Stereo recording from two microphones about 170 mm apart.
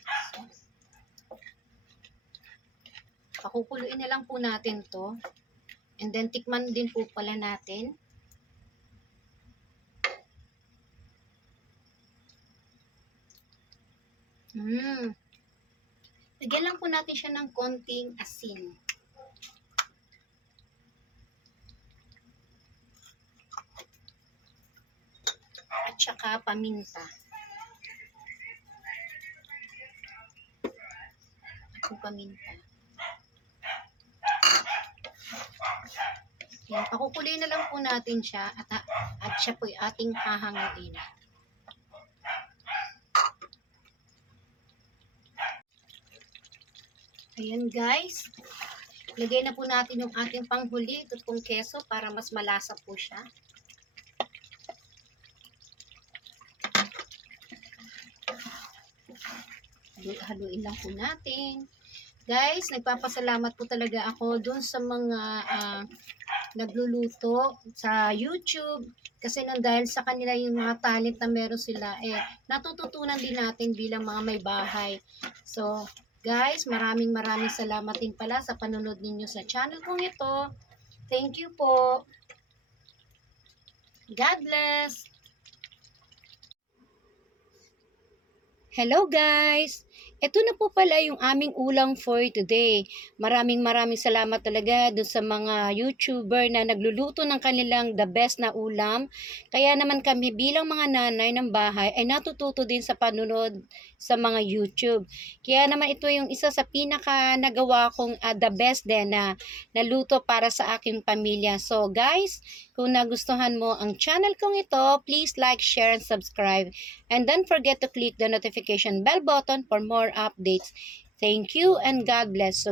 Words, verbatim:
Pakukuluin na lang po natin to. And then, tikman din po pala natin. Hmm. Lagyan lang po natin siya ng konting asin. At saka paminta. At paminta. Yan, pakukuloyin na lang po natin siya at, at siya po ay ating hahanguin. Ayan guys, lagay na po natin yung ating panghuli, ito pong keso para mas malasa po siya. Haluin lang po natin. Guys, nagpapasalamat po talaga ako dun sa mga uh, nagluluto sa YouTube. Kasi nang dahil sa kanila yung mga talent na meron sila, eh, natututunan din natin bilang mga may bahay. So, guys, maraming maraming salamat din pala sa panunod ninyo sa channel kong ito. Thank you po. God bless. Hello guys! Ito na po pala yung aming ulam for today. Maraming maraming salamat talaga dun sa mga YouTuber na nagluluto ng kanilang the best na ulam. Kaya naman kami bilang mga nanay ng bahay ay natututo din sa panunod sa mga YouTube. Kaya naman ito yung isa sa pinaka nagawa kong uh, the best din na naluto para sa aking pamilya. So guys, kung nagustuhan mo ang channel kong ito, please like, share, and subscribe. And don't forget to click the notification bell button for more updates. Thank you and God bless. So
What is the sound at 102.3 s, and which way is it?
A woman's voice, 20° right (ahead or behind).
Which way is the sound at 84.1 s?
25° left (ahead or behind).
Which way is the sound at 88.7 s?
20° right (ahead or behind).